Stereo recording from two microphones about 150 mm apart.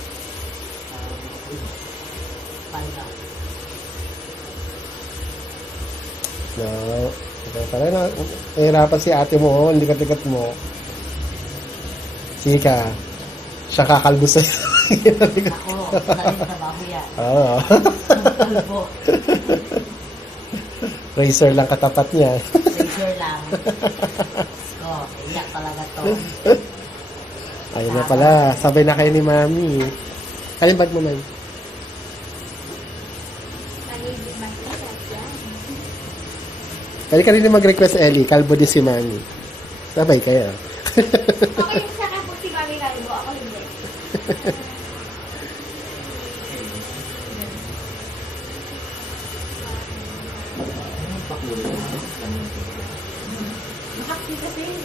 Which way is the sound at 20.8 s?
25° left (ahead or behind).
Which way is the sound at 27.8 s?
25° left (ahead or behind).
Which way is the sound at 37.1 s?
20° left (ahead or behind).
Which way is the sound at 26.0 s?
20° left (ahead or behind).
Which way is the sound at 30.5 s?
25° left (ahead or behind).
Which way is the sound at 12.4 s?
20° left (ahead or behind).